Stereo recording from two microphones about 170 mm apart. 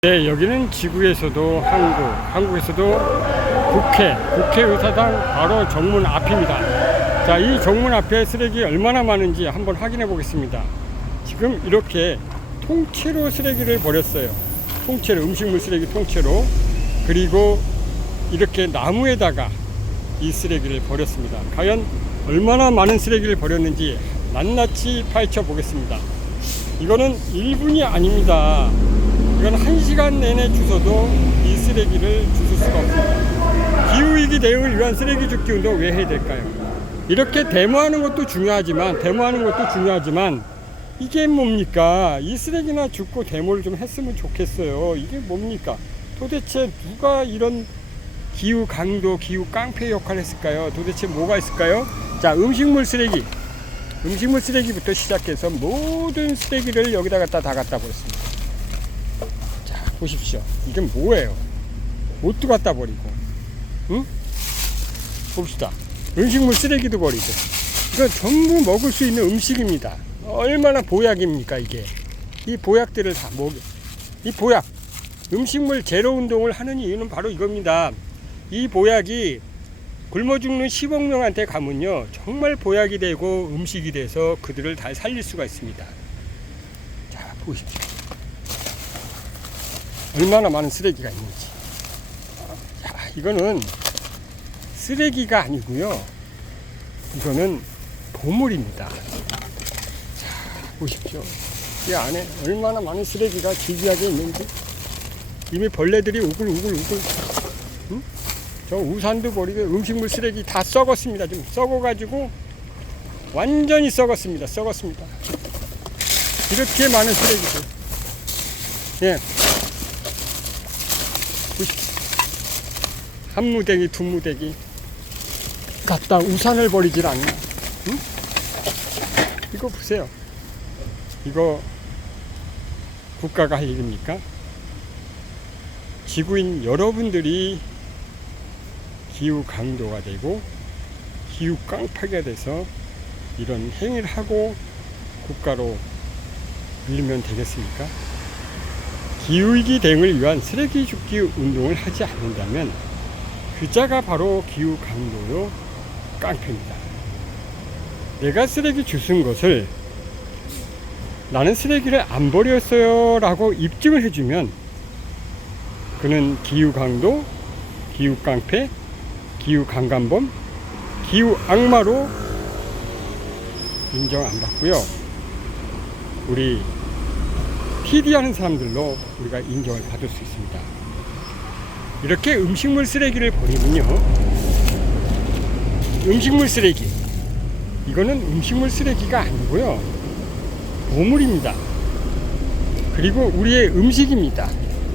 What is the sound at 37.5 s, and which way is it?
Speech, 10° left (ahead or behind).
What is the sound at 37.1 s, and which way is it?
Speech, 25° left (ahead or behind).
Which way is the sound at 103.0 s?
40° left (ahead or behind).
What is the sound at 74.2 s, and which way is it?
Speech, 15° left (ahead or behind).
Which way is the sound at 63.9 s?
15° left (ahead or behind).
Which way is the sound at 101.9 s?
15° left (ahead or behind).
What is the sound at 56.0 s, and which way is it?
Speech, 15° left (ahead or behind).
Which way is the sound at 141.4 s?
5° right (ahead or behind).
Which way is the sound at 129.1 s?
80° left.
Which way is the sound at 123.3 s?
5° left (ahead or behind).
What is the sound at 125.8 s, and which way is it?
Speech, 35° left (ahead or behind).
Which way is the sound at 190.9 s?
Centre (ahead or behind).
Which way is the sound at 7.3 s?
10° left (ahead or behind).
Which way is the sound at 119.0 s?
15° left (ahead or behind).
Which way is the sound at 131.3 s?
10° right (ahead or behind).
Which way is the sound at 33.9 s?
Centre (ahead or behind).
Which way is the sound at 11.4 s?
10° left (ahead or behind).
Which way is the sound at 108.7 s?
5° left (ahead or behind).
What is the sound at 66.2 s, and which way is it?
Speech, 10° left (ahead or behind).